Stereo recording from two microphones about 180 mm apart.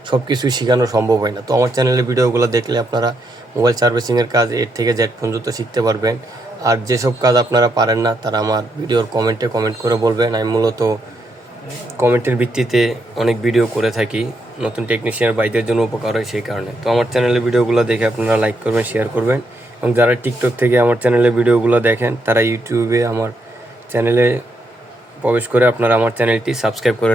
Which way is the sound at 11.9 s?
15° right (ahead or behind).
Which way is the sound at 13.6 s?
Centre (ahead or behind).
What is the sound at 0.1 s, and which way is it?
A man's voice, 25° right (ahead or behind).